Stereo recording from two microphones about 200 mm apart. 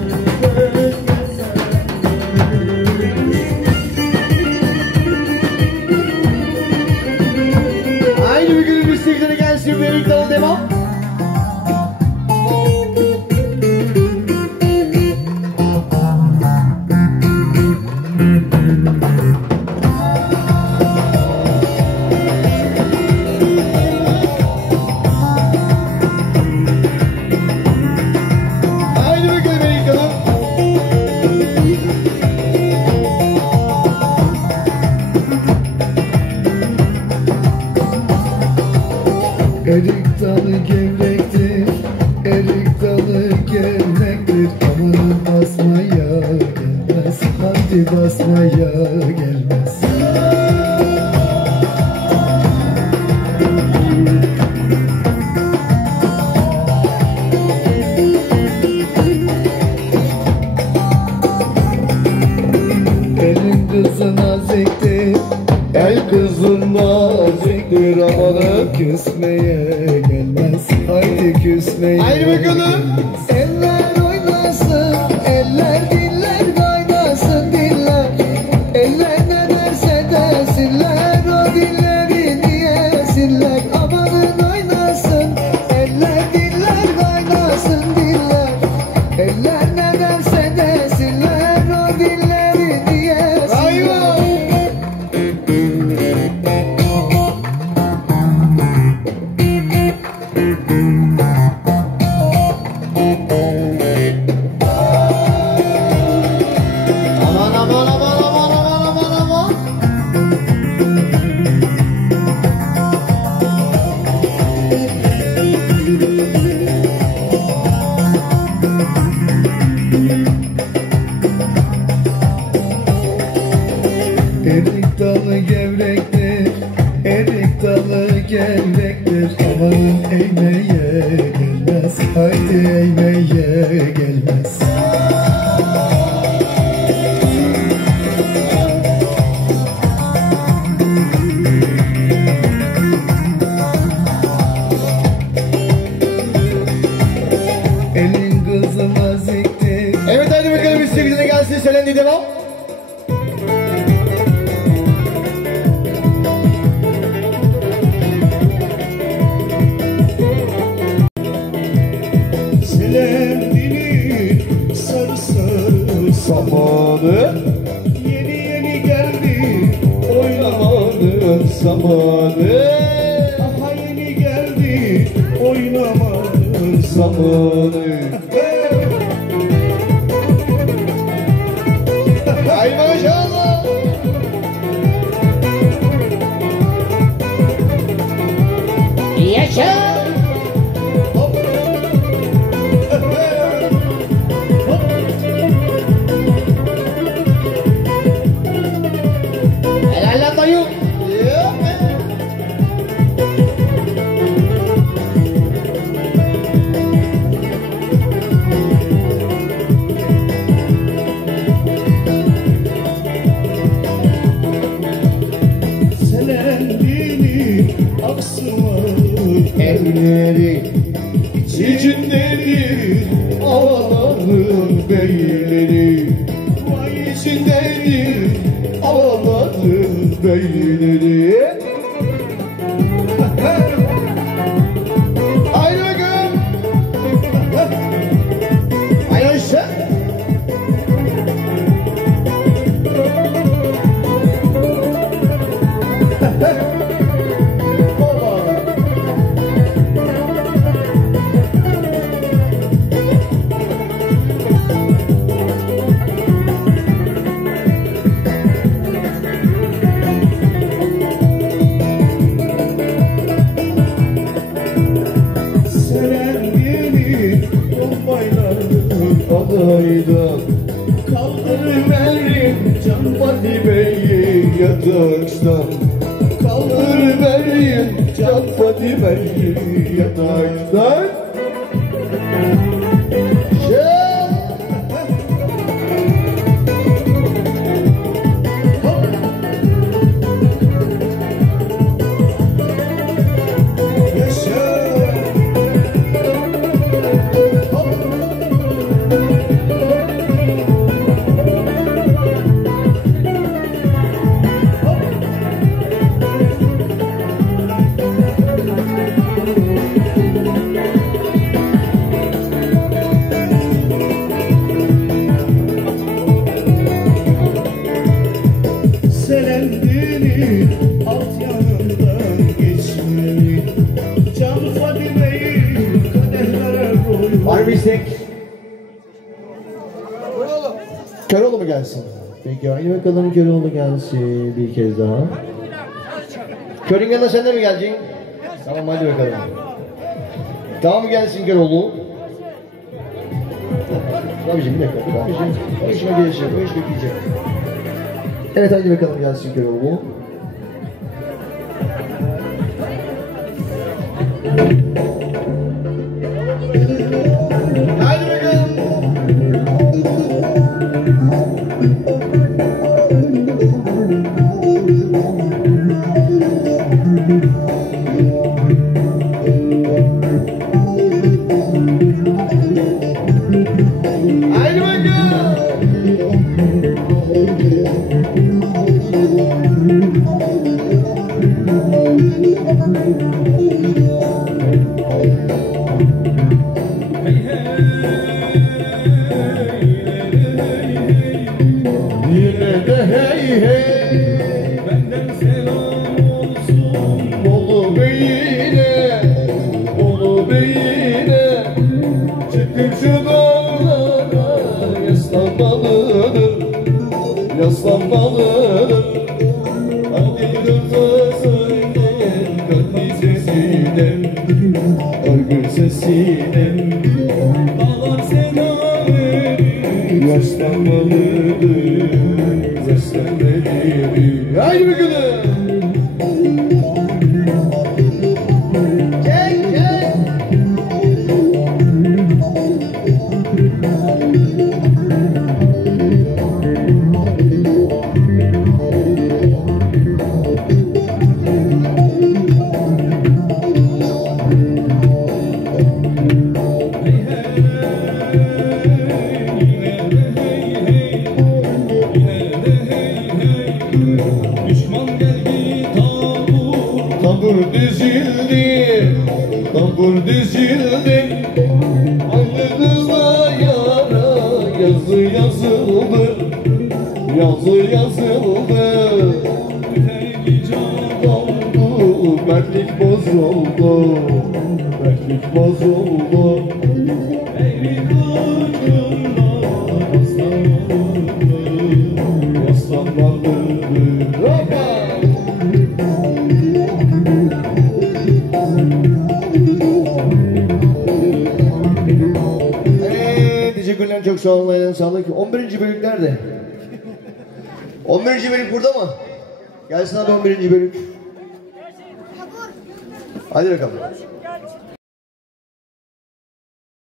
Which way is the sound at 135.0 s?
65° left (ahead or behind).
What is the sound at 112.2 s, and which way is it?
Music, 40° left (ahead or behind).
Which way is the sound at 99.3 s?
35° left (ahead or behind).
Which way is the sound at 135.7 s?
40° left (ahead or behind).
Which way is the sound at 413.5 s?
45° left (ahead or behind).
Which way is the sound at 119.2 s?
40° left (ahead or behind).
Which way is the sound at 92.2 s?
35° left (ahead or behind).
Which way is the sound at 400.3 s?
40° left (ahead or behind).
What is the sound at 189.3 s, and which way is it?
Music, 35° left (ahead or behind).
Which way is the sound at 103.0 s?
35° left (ahead or behind).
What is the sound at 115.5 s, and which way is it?
Music, 40° left (ahead or behind).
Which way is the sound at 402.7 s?
35° left (ahead or behind).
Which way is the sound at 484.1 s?
40° left (ahead or behind).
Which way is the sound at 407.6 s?
35° left (ahead or behind).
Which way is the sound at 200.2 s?
40° left (ahead or behind).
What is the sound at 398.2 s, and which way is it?
Music, 40° left (ahead or behind).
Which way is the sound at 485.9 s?
45° left (ahead or behind).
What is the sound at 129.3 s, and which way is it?
Music, 40° left (ahead or behind).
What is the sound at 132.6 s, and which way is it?
Music, 40° left (ahead or behind).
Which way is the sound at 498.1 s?
50° left (ahead or behind).